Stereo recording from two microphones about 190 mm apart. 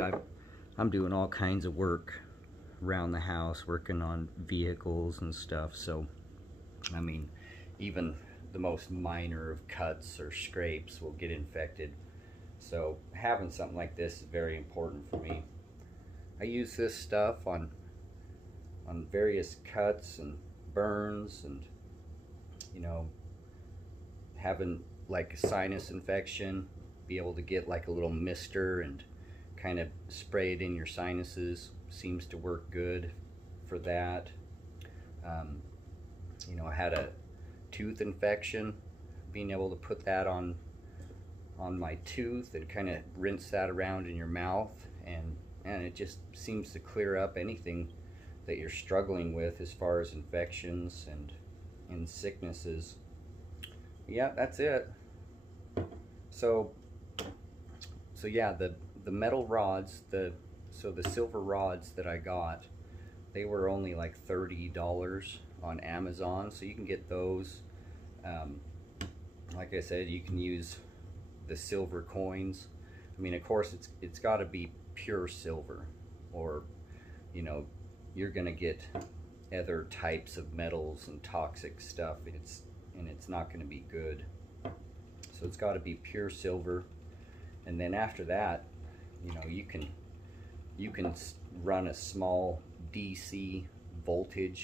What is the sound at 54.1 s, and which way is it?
Speech, 15° right (ahead or behind).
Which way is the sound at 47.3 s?
5° right (ahead or behind).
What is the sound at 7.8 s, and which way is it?
Speech, centre (ahead or behind).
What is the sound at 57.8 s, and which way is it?
Speech, 10° right (ahead or behind).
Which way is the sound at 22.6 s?
10° right (ahead or behind).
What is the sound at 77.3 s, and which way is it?
Speech, 10° right (ahead or behind).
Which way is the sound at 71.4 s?
10° right (ahead or behind).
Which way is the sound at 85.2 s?
10° right (ahead or behind).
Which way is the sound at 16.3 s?
10° right (ahead or behind).